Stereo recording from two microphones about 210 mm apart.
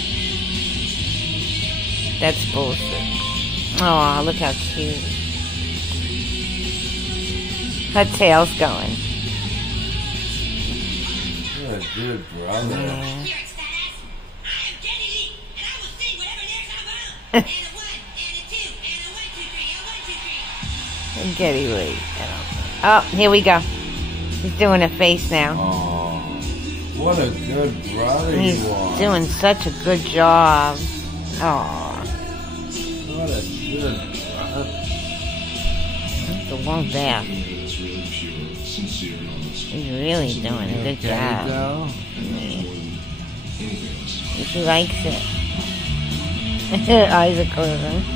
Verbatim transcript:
That's bullshit. Aw, look how cute. Her tail's going. You're a good brother. Yeah. Getty Lee. Oh, here we go. He's doing a face now. Oh, what a good brother He's you are. He's doing such a good job. Oh. What a good brother. It's a long bath. He's really doing a good job. Yeah. He likes it. Eyes are closing.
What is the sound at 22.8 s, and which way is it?
Speech, 5° right (ahead or behind).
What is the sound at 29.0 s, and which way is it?
Speech, centre (ahead or behind).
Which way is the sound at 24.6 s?
5° right (ahead or behind).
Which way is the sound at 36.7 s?
Centre (ahead or behind).